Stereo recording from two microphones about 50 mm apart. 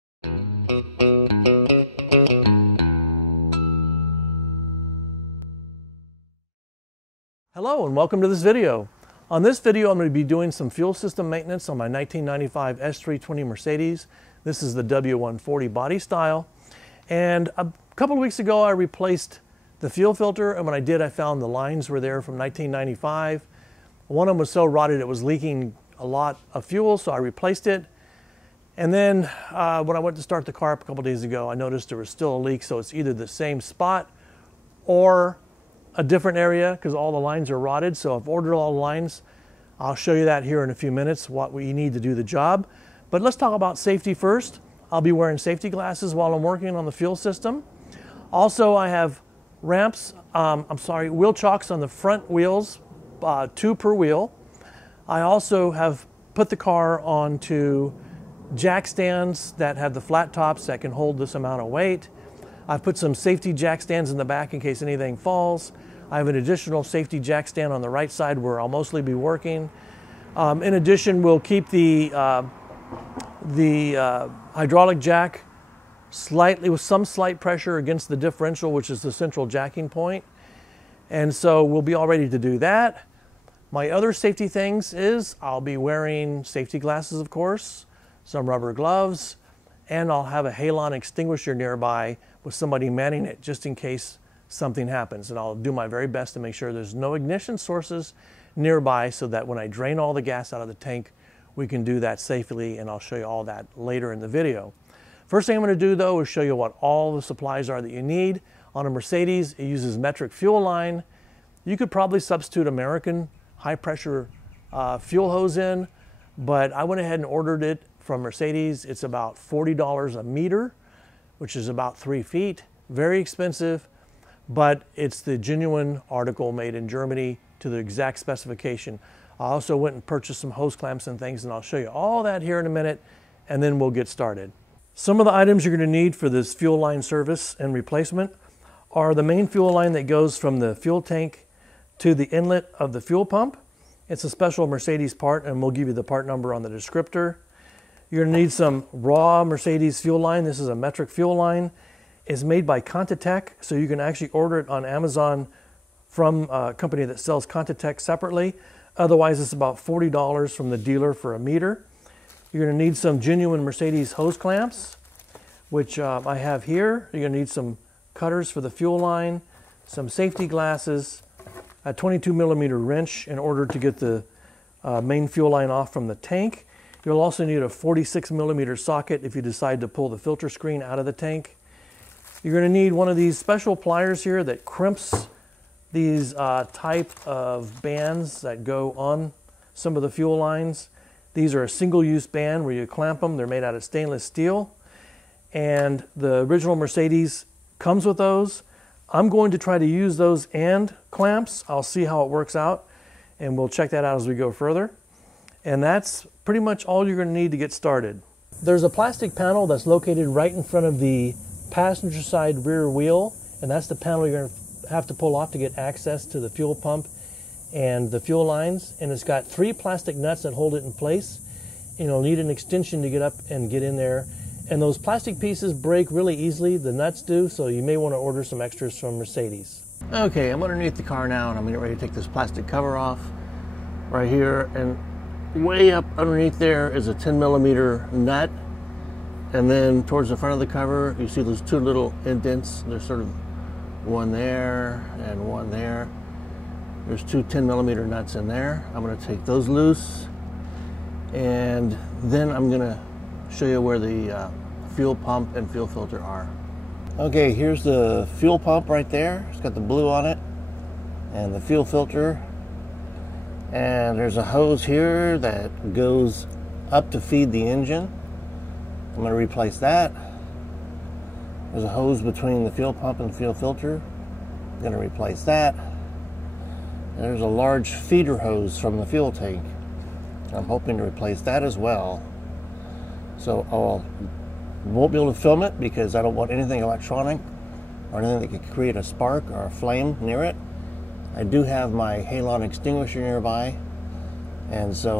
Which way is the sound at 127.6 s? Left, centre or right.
Right.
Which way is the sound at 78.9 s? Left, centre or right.
Right.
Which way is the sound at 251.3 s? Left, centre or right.
Centre.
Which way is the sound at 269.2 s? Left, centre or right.
Left.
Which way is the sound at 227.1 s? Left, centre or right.
Centre.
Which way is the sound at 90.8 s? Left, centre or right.
Centre.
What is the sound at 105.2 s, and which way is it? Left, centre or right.
Speech, centre.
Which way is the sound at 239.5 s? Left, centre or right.
Left.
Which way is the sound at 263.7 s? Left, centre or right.
Left.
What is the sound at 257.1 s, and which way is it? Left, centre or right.
Speech, left.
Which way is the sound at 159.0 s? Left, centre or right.
Centre.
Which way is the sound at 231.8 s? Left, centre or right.
Centre.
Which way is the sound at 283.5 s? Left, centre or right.
Left.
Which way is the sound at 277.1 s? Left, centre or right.
Left.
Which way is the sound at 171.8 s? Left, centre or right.
Centre.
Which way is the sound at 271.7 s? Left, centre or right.
Left.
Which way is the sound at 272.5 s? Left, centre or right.
Left.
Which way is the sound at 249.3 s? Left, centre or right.
Left.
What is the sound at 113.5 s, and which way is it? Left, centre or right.
Speech, centre.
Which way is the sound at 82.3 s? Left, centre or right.
Centre.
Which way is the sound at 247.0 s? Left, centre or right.
Left.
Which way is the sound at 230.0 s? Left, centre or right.
Left.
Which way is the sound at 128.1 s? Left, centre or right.
Centre.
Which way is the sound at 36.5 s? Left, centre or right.
Right.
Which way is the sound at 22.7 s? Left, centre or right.
Centre.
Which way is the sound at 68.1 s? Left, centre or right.
Centre.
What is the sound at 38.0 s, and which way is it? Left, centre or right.
A man's voice, centre.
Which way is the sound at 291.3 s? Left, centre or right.
Left.